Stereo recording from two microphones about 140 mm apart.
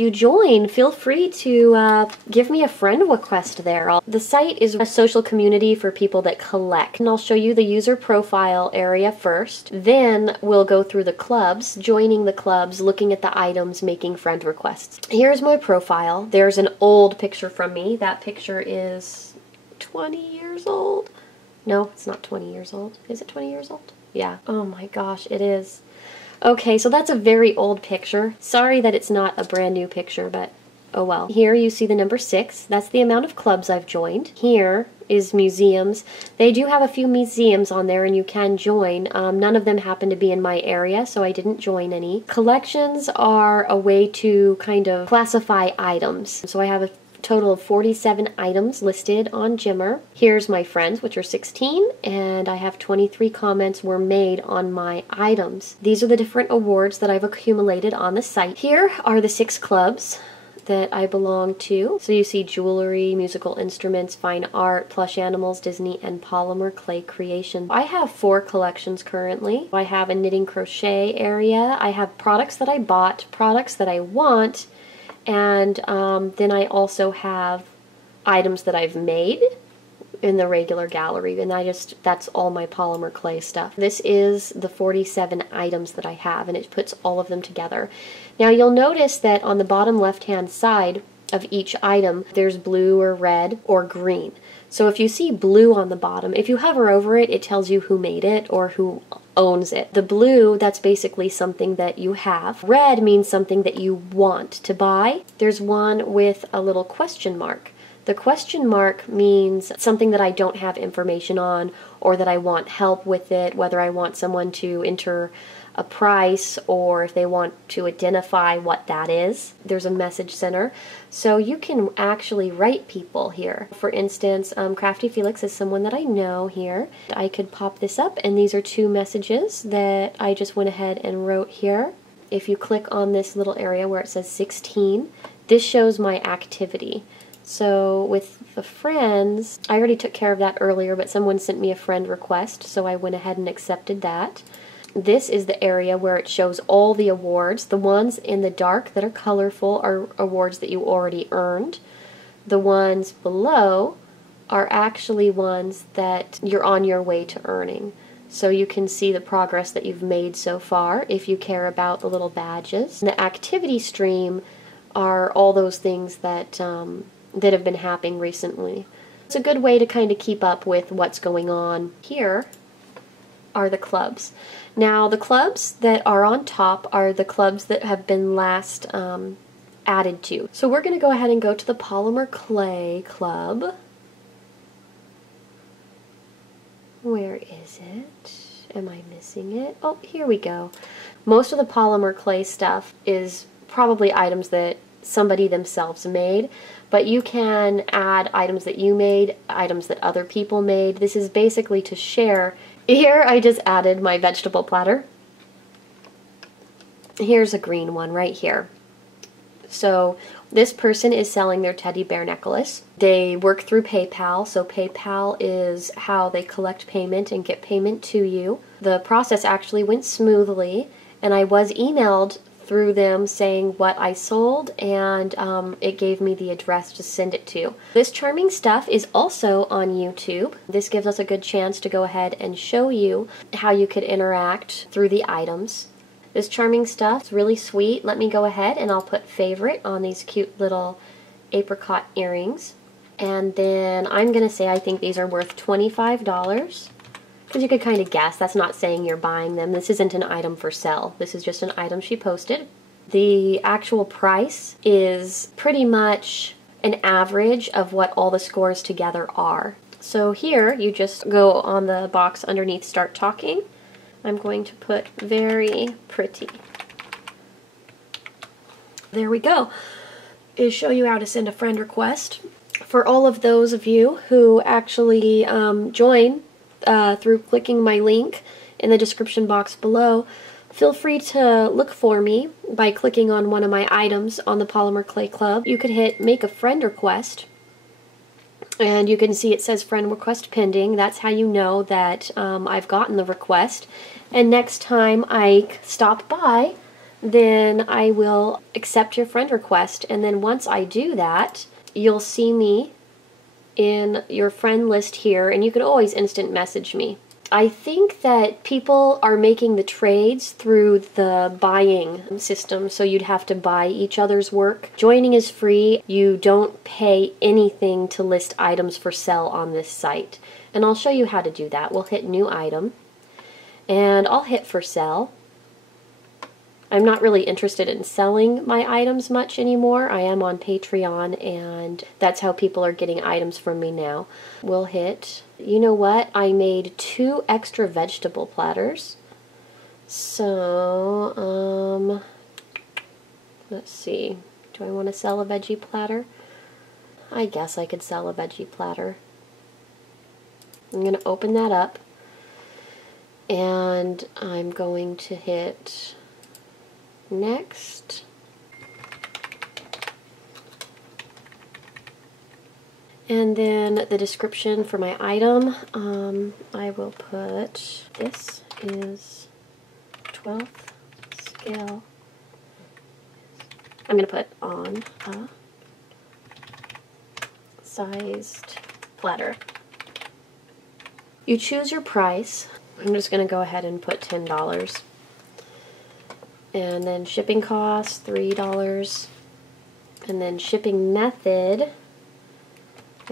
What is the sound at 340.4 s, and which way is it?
Speech, 30° left (ahead or behind).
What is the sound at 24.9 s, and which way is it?
A woman's voice, 40° left (ahead or behind).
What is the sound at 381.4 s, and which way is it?
Speech, 45° left (ahead or behind).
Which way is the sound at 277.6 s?
45° left (ahead or behind).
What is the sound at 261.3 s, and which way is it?
Speech, 30° left (ahead or behind).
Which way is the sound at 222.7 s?
35° left (ahead or behind).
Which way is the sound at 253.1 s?
45° left (ahead or behind).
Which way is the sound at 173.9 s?
45° left (ahead or behind).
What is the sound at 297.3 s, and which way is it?
Speech, 55° left (ahead or behind).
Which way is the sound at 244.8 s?
25° left (ahead or behind).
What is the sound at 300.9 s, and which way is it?
Speech, 45° left (ahead or behind).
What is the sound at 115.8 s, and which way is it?
Speech, 45° left (ahead or behind).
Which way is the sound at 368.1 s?
Centre (ahead or behind).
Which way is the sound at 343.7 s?
40° left (ahead or behind).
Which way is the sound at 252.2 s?
30° left (ahead or behind).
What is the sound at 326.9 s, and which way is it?
Speech, 45° left (ahead or behind).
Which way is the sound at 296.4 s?
25° left (ahead or behind).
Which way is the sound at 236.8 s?
35° left (ahead or behind).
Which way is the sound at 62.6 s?
40° left (ahead or behind).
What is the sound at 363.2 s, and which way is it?
Speech, 45° left (ahead or behind).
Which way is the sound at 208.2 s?
45° left (ahead or behind).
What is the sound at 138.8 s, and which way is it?
Speech, 45° left (ahead or behind).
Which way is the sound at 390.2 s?
50° left (ahead or behind).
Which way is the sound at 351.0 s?
40° left (ahead or behind).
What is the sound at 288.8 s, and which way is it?
Speech, 50° left (ahead or behind).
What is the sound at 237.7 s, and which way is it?
Speech, 25° left (ahead or behind).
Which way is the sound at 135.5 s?
45° left (ahead or behind).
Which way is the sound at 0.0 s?
50° left (ahead or behind).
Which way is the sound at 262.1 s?
45° left (ahead or behind).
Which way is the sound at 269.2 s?
50° left (ahead or behind).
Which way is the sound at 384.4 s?
10° left (ahead or behind).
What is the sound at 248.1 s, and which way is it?
Speech, 45° left (ahead or behind).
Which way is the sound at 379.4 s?
5° left (ahead or behind).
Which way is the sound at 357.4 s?
45° left (ahead or behind).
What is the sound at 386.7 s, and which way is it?
Speech, 50° left (ahead or behind).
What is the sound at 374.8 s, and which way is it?
Speech, centre (ahead or behind).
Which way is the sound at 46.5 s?
45° left (ahead or behind).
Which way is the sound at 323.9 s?
45° left (ahead or behind).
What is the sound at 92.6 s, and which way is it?
Speech, 45° left (ahead or behind).